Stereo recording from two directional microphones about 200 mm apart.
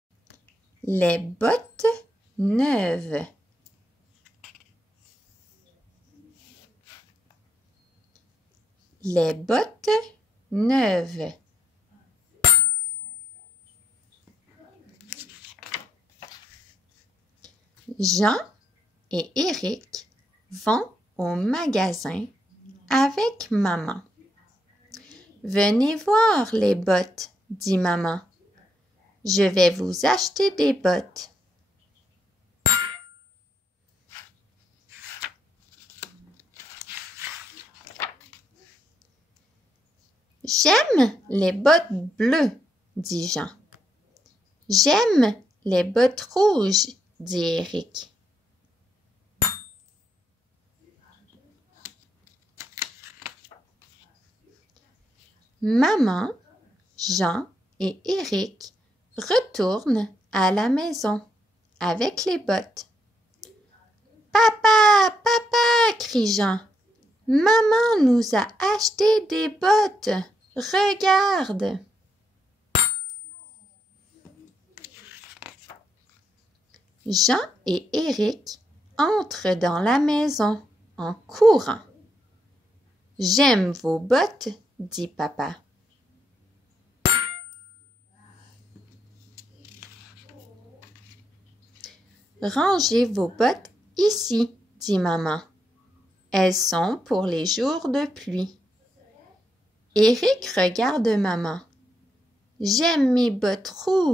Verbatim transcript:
Les bottes neuves. Les bottes neuves. Jean et Éric vont au magasin avec maman. Venez voir les bottes, dit maman. Je vais vous acheter des bottes. J'aime les bottes bleues, dit Jean. J'aime les bottes rouges, dit Éric. Maman, Jean et Éric retournent à la maison avec les bottes. Papa, papa, crie Jean. Maman nous a acheté des bottes. Regarde. Jean et Éric entrent dans la maison en courant. J'aime vos bottes, dit papa. Rangez vos bottes ici, dit maman. Elles sont pour les jours de pluie. Éric regarde maman. J'aime mes bottes rouges.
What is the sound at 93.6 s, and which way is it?
A woman's voice, 20° right (ahead or behind).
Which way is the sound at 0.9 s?
5° left (ahead or behind).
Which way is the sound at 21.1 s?
5° left (ahead or behind).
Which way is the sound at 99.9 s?
Centre (ahead or behind).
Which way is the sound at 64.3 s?
Centre (ahead or behind).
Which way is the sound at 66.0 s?
Centre (ahead or behind).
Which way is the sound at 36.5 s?
15° right (ahead or behind).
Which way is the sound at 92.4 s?
Centre (ahead or behind).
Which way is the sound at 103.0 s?
Centre (ahead or behind).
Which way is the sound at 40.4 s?
Centre (ahead or behind).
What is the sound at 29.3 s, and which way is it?
A woman's voice, centre (ahead or behind).